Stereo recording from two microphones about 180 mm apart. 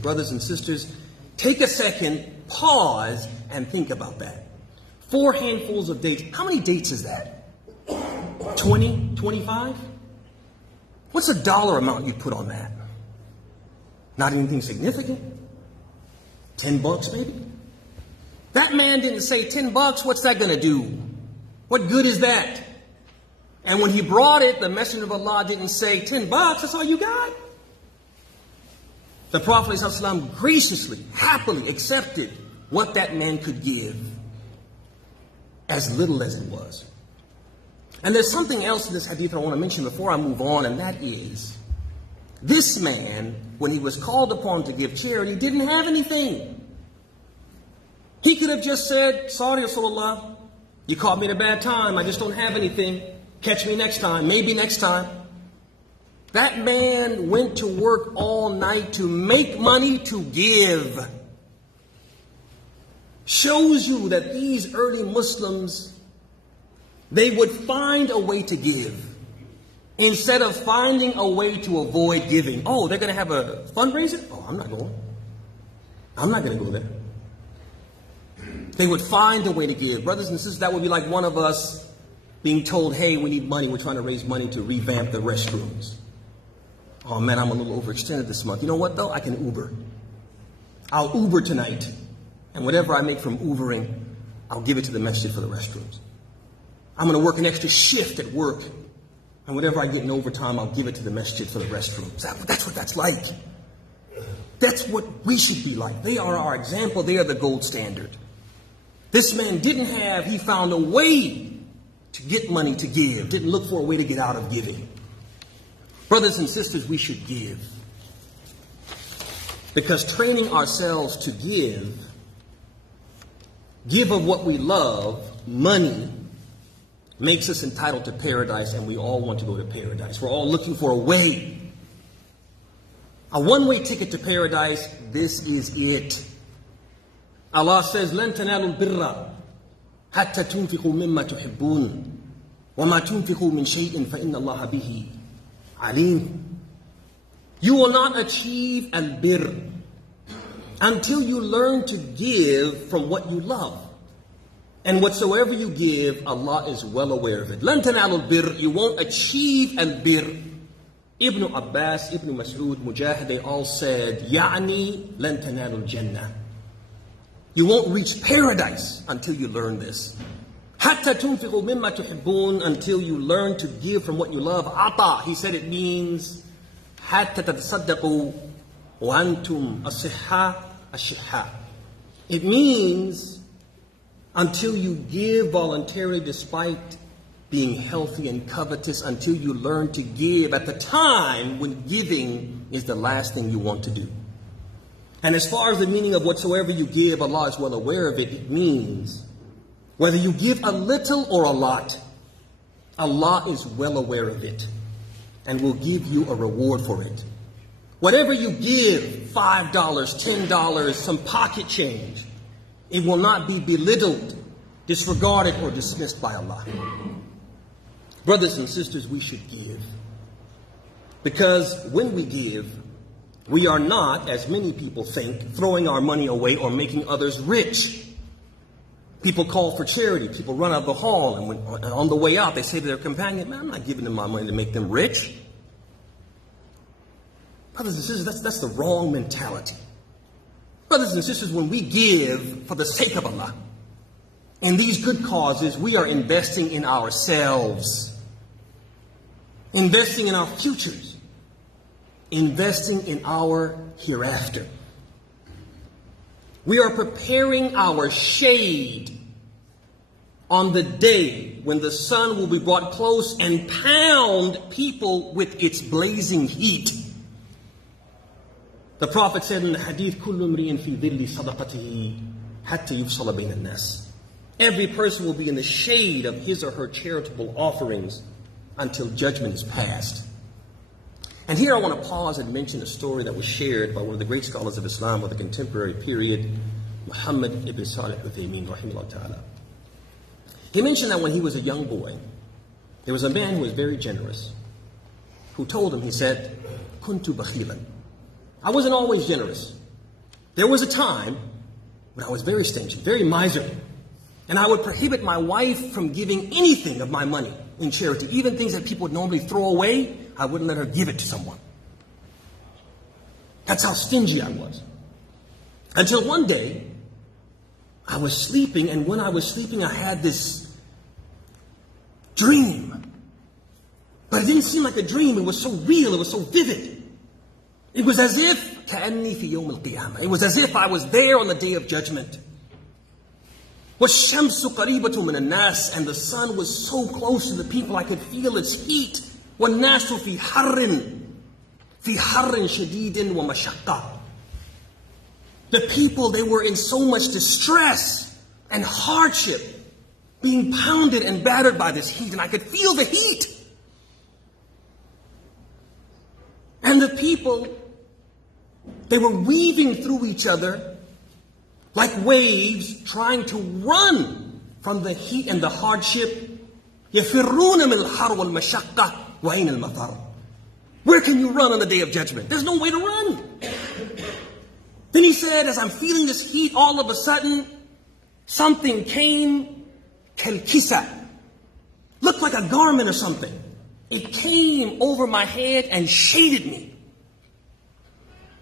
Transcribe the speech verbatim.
Brothers and sisters, take a second, pause, and think about that. Four handfuls of dates. How many dates is that? twenty, twenty-five? What's a dollar amount you put on that? Not anything significant. Ten bucks maybe? That man didn't say ten bucks. What's that going to do? What good is that? And when he brought it, the Messenger of Allah didn't say ten bucks. That's all you got? The Prophet ﷺ graciously, happily accepted what that man could give, as little as it was. And there's something else in this hadith I want to mention before I move on, and that is, this man, when he was called upon to give charity, didn't have anything. He could have just said, sorry, Rasulullah, you caught me at a bad time. I just don't have anything. Catch me next time. Maybe next time. That man went to work all night to make money to give. Shows you that these early Muslims, they would find a way to give instead of finding a way to avoid giving. Oh, they're going to have a fundraiser? Oh, I'm not going. I'm not going to go there. They would find a way to give. Brothers and sisters, that would be like one of us being told, hey, we need money. We're trying to raise money to revamp the restrooms. Oh, man, I'm a little overextended this month. You know what, though? I can Uber. I'll Uber tonight. And whatever I make from Ubering, I'll give it to the masjid for the restrooms. I'm going to work an extra shift at work. And whatever I get in overtime, I'll give it to the masjid for the restrooms. That, that's what that's like. That's what we should be like. They are our example. They are the gold standard. This man didn't have, he found a way to get money to give. Didn't look for a way to get out of giving. Brothers and sisters, we should give. Because training ourselves to give, give of what we love, money, makes us entitled to paradise, and we all want to go to paradise. We're all looking for a way. A one-way ticket to paradise, this is it. Allah says, لَن تَنَالُوا الْبِرَّ حَتَّى تُنْفِقُوا مِمَّا تُحِبُّونَ وَمَا تُنْفِقُوا مِنْ شَيْءٍ فَإِنَّ اللَّهَ بِهِ عَلِيمٌ. You will not achieve al-birr until you learn to give from what you love. And whatsoever you give, Allah is well aware of it. لَن تَنَالُوا الْبِرَّ. You won't achieve al-birr. Ibn Abbas, Ibn Mas'ud, Mujahid, they all said, يَعْنِي لَن تَنَالُوا الْجَنَّةِ. You won't reach paradise until you learn this. حَتَّى تُنْفِقُوا مِمَّا تُحِبُّونَ. Until you learn to give from what you love. Ata, he said it means حَتَّى تَتَصَدَّقُوا وَأَنْتُمْ أَصِحَّةً أَشِحَّةً. It means until you give voluntarily despite being healthy and covetous, until you learn to give at the time when giving is the last thing you want to do. And as far as the meaning of whatsoever you give, Allah is well aware of it. It means whether you give a little or a lot, Allah is well aware of it and will give you a reward for it. Whatever you give, five dollars, ten dollars, some pocket change, it will not be belittled, disregarded, or dismissed by Allah. Brothers and sisters, we should give. Because when we give, we are not, as many people think, throwing our money away or making others rich. People call for charity. People run out of the hall, and, when, and on the way out, they say to their companion, man, I'm not giving them my money to make them rich. Brothers and sisters, that's, that's the wrong mentality. Brothers and sisters, when we give for the sake of Allah, in these good causes, we are investing in ourselves, investing in our futures, investing in our hereafter. We are preparing our shade on the day when the sun will be brought close and pound people with its blazing heat. The Prophet said in the hadith, كُلُّ امْرِئٍ فِي ظِلِّ صَدَقَتِهِ حَتَّى يُفْصَلَ بَيْنَ النَّاسِ. Every person will be in the shade of his or her charitable offerings until judgment is passed. And here I want to pause and mention a story that was shared by one of the great scholars of Islam of the contemporary period, Muhammad ibn Salih al-Uthaymeen, rahimahullah ta'ala. He mentioned that when he was a young boy, there was a man who was very generous, who told him, he said, Kuntu bakhilan. I wasn't always generous. There was a time when I was very stingy, very miserly, and I would prohibit my wife from giving anything of my money in charity, even things that people would normally throw away. I wouldn't let her give it to someone. That's how stingy I was. Until one day, I was sleeping, and when I was sleeping, I had this dream. But it didn't seem like a dream. It was so real. It was so vivid. It was as if, كَأَنِّي فِي يَوْمِ الْقِيَامَةِ. It was as if I was there on the day of judgment. وَالشَّمْسُ قَرِيبَةٌ مِنَ النَّاسِ. And the sun was so close to the people, I could feel its heat. وَالنَّاسُ فِي حَرٍّ فِي حَرٍّ شَدِيدٍ وَمَشَقَّةٍ. The people, they were in so much distress and hardship, being pounded and battered by this heat, and I could feel the heat. And the people, they were weaving through each other like waves, trying to run from the heat and the hardship. يَفِرُّونَ مِنَ الْحَرِّ وَالْمَشَقَّةِ وَأَيْنَ الْمَفَرُّ. Where can you run on the day of judgment? There's no way to run. Then he said, as I'm feeling this heat, all of a sudden, something came, كَالْكِسَى. Looked like a garment or something. It came over my head and shaded me.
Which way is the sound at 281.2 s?
20° left (ahead or behind).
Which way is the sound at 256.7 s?
20° left (ahead or behind).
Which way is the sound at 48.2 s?
25° left (ahead or behind).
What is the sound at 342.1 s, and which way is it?
A man's voice, 20° left (ahead or behind).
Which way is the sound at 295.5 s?
20° left (ahead or behind).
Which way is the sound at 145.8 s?
25° left (ahead or behind).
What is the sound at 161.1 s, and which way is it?
A man's voice, 20° left (ahead or behind).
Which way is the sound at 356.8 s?
20° left (ahead or behind).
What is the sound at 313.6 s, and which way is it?
A man's voice, 20° left (ahead or behind).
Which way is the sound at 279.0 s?
20° left (ahead or behind).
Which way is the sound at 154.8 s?
20° left (ahead or behind).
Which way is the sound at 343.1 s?
20° left (ahead or behind).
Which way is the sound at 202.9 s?
20° left (ahead or behind).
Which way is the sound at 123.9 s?
25° left (ahead or behind).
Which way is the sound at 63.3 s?
25° left (ahead or behind).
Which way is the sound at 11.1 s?
20° left (ahead or behind).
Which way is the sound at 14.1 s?
15° left (ahead or behind).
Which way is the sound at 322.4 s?
20° left (ahead or behind).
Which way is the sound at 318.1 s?
25° left (ahead or behind).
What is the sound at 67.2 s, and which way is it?
Speech, 25° left (ahead or behind).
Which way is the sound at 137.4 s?
20° left (ahead or behind).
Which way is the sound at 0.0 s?
25° left (ahead or behind).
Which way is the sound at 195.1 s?
25° left (ahead or behind).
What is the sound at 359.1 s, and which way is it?
A man's voice, 20° left (ahead or behind).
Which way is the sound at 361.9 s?
20° left (ahead or behind).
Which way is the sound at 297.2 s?
25° left (ahead or behind).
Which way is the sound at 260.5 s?
25° left (ahead or behind).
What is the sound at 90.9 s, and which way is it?
A man's voice, 25° left (ahead or behind).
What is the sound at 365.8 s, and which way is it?
Speech, 20° left (ahead or behind).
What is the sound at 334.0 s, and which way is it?
A man's voice, 25° left (ahead or behind).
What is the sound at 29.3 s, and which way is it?
A man's voice, 25° left (ahead or behind).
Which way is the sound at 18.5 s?
20° left (ahead or behind).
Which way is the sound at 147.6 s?
25° left (ahead or behind).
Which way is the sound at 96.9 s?
20° left (ahead or behind).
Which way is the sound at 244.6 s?
20° left (ahead or behind).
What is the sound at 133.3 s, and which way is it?
A man's voice, 20° left (ahead or behind).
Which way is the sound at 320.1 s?
20° left (ahead or behind).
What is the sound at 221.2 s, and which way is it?
A man's voice, 20° left (ahead or behind).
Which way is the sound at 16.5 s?
20° left (ahead or behind).